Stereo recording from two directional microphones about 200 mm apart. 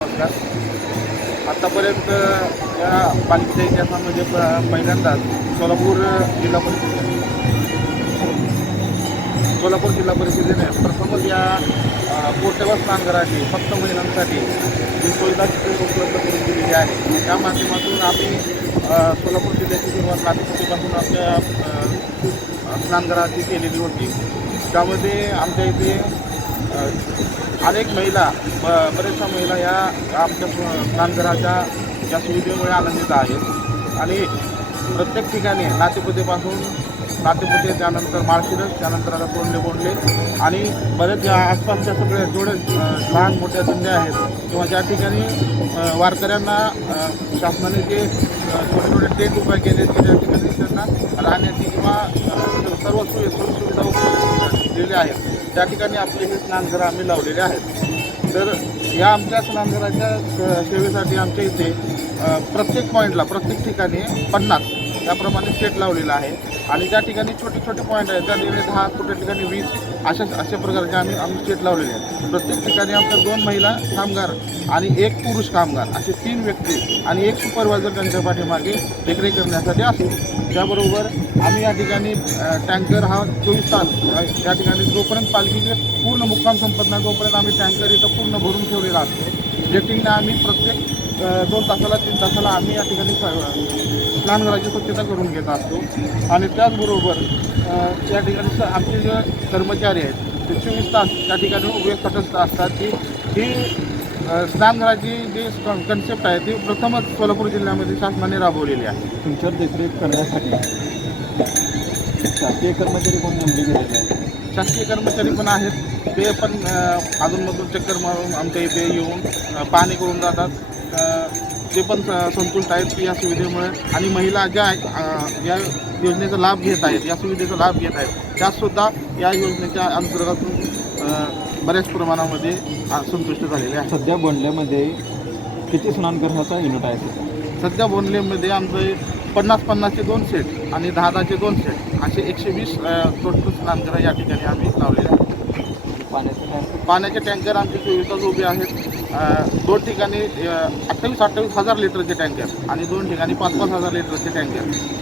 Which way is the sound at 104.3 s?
5° left (ahead or behind).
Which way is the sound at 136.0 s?
25° right (ahead or behind).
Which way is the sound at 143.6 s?
5° left (ahead or behind).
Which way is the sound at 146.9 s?
5° left (ahead or behind).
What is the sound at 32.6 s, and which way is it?
Speech, 5° left (ahead or behind).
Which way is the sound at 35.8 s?
5° left (ahead or behind).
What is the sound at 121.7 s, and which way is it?
Speech, centre (ahead or behind).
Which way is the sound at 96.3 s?
5° left (ahead or behind).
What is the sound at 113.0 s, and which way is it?
Speech, 60° right (ahead or behind).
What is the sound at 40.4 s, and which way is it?
Speech, 10° left (ahead or behind).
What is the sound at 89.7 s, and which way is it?
Speech, 5° left (ahead or behind).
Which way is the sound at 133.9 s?
25° right (ahead or behind).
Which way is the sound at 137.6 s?
5° left (ahead or behind).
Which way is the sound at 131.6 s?
5° left (ahead or behind).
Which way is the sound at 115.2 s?
5° left (ahead or behind).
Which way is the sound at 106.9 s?
5° left (ahead or behind).